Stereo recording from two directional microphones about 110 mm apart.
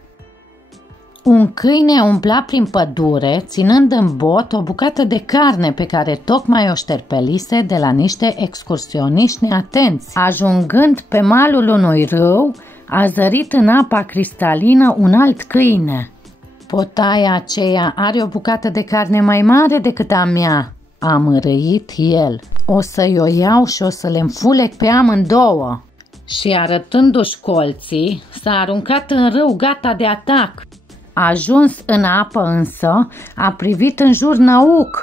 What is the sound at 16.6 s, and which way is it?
Speech, 35° left (ahead or behind).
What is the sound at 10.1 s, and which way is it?
A woman's voice, 20° left (ahead or behind).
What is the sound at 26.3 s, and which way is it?
Speech, 50° left (ahead or behind).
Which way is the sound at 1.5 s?
35° left (ahead or behind).